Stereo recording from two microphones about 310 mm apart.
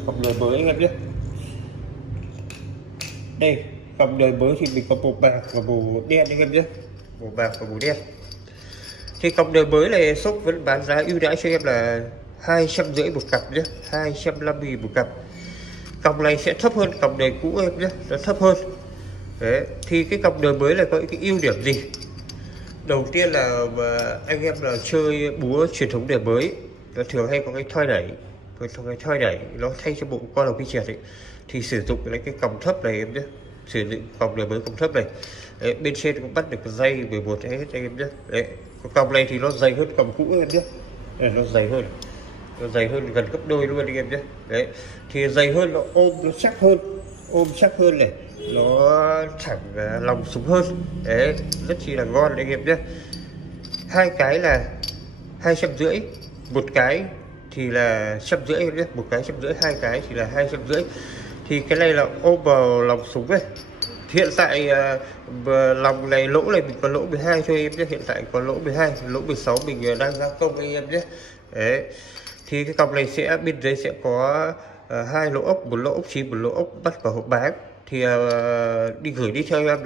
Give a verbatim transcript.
Cọc đời mới anh em nhé. Đây, cọc đời mới thì mình có màu bạc và màu đen anh em nhé. Màu bạc và màu đen. Thì cọc đời mới này shop vẫn bán giá ưu đãi cho em là hai trăm rưỡi một cặp nhé, hai trăm năm mươi một cặp. Cọc này sẽ thấp hơn cọc đời cũ em nhé, nó thấp hơn. Đấy, thì cái cọc đời mới này có cái ưu điểm gì? Đầu tiên là mà anh em là chơi búa truyền thống đời mới, nó thường hay có cái thoi đẩy, cái thoi đẩy nó thay cho bộ con đầu quy chẹt ấy, thì sử dụng lấy cái còng thấp này em nhé, sử dụng còng đời mới còng thấp này. Đấy, bên trên cũng bắt được dây mười một hết anh em nhé. Đấy, còng này thì nó dày hơn còng cũ em nhé. Đây, nó dày hơn, nó dày hơn gần gấp đôi luôn anh em nhé. Đấy, thì dày hơn, nó ôm nó chắc hơn, ôm chắc hơn này, nó thẳng lòng súng hơn. Đấy, rất chi là ngon anh em nhé. Hai cái là hai trăm rưỡi, một cái thì là trăm rưỡi em nhé, một cái trăm rưỡi, hai cái thì là hai trăm rưỡi. Thì cái này là ôm vào lòng súng này. Hiện tại uh, lòng này lỗ này mình có lỗ mười hai cho em nhé, hiện tại có lỗ mười hai, lỗ mười sáu mình đang gia công anh em nhé. Đấy, thì cái cọc này sẽ bên dưới sẽ có uh, hai lỗ ốc, một lỗ ốc chim, một lỗ ốc bắt vào hộp bán, thì uh, đi gửi đi theo em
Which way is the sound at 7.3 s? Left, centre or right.
Centre.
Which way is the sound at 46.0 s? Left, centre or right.
Right.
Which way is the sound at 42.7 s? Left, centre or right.
Centre.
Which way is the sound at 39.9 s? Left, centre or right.
Right.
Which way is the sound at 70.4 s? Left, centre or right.
Centre.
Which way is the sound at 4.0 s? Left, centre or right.
Right.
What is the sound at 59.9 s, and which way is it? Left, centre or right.
Speech, centre.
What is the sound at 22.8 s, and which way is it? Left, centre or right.
A man's voice, centre.